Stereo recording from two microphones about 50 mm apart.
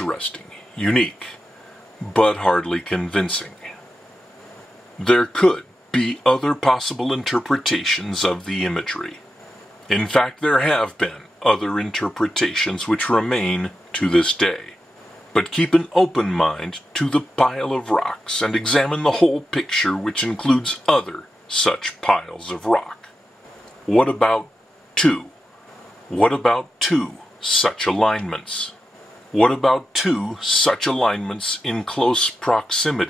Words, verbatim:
interesting, unique, but hardly convincing. There could be other possible interpretations of the imagery. In fact, there have been other interpretations which remain to this day. But keep an open mind to the pile of rocks and examine the whole picture, which includes other such piles of rock. What about two? What about two such alignments? What about two such alignments in close proximity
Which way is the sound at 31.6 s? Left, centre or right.
Centre.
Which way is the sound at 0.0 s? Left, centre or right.
Left.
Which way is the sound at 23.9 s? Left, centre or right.
Left.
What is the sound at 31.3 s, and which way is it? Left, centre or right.
Speech, centre.